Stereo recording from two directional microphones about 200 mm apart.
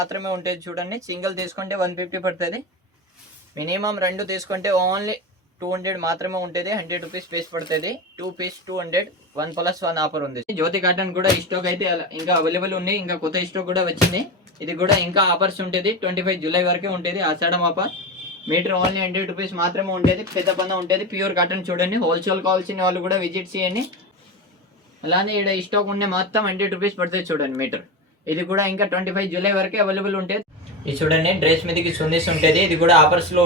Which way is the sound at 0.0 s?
15° right (ahead or behind).